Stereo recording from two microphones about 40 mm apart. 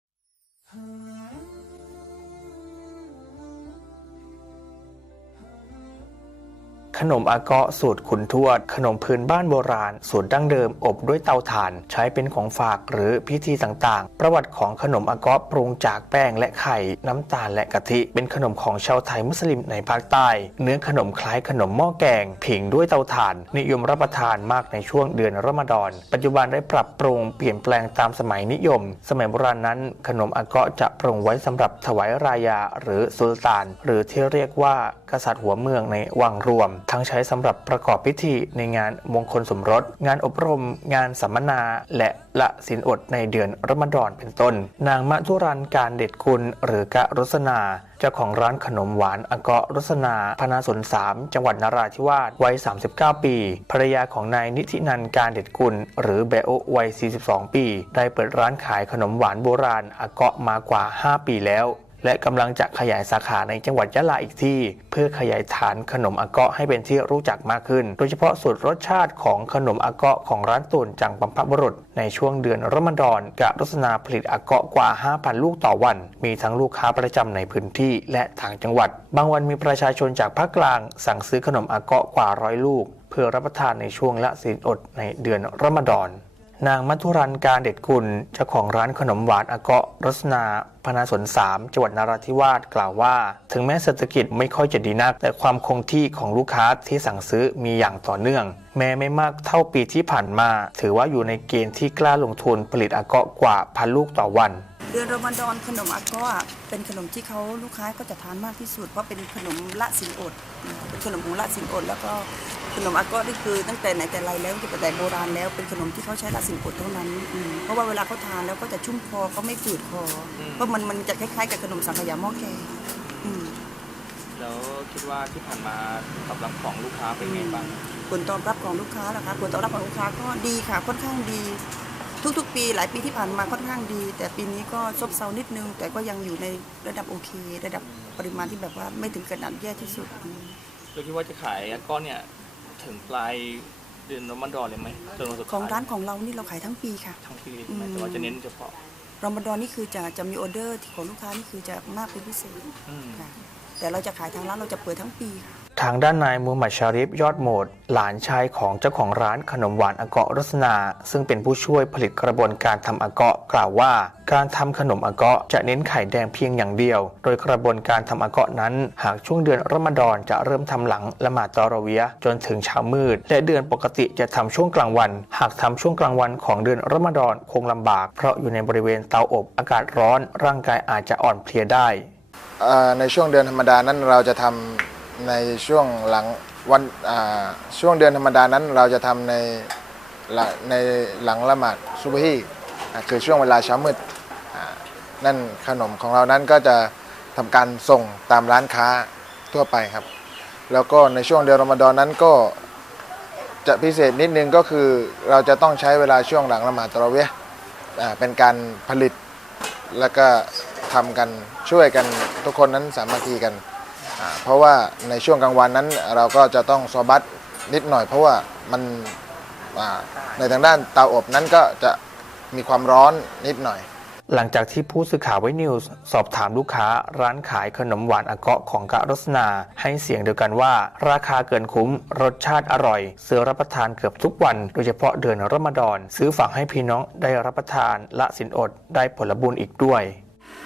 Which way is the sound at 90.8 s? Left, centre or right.
Centre.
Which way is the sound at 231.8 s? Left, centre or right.
Centre.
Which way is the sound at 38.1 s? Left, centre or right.
Centre.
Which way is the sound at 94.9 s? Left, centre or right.
Centre.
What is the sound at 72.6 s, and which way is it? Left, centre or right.
A man's voice, centre.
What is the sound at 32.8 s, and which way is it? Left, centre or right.
Speech, centre.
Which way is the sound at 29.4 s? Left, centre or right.
Centre.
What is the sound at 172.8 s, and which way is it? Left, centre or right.
Speech, centre.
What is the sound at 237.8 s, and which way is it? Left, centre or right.
A man's voice, centre.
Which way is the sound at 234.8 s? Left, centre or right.
Centre.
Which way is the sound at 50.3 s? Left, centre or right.
Centre.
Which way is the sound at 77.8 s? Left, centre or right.
Centre.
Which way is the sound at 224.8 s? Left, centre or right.
Left.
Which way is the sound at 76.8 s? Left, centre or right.
Centre.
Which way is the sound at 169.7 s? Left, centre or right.
Centre.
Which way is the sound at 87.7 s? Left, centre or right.
Centre.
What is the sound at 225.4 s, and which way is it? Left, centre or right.
Speech, centre.